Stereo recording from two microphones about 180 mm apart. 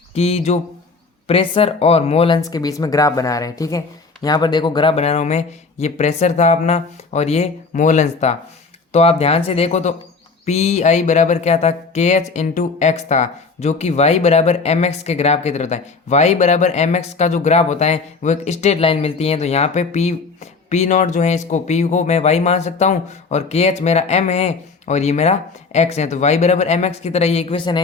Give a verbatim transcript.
कि जो प्रेशर और मोल अंश के बीच में ग्राफ बना रहे हैं। ठीक है, यहाँ पर देखो ग्राफ बना रहा हूँ मैं, ये प्रेशर था अपना और ये मोल अंश था। तो आप ध्यान से देखो तो पी आई बराबर क्या था, के एच इंटू एक्स था, जो कि वाई बराबर एम एक्स के ग्राफ की तरह होता है। वाई बराबर एम एक्स का जो ग्राफ होता है वो एक स्ट्रेट लाइन मिलती है। तो यहाँ पे पी पी नॉट जो है, इसको पी को मैं वाई मान सकता हूँ और के एच मेरा एम है और ये मेरा एक्स है। तो वाई बराबर एम एक्स की तरह ये इक्वेशन है।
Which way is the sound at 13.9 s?
35° left (ahead or behind).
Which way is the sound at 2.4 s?
20° left (ahead or behind).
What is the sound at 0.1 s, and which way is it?
Speech, 35° left (ahead or behind).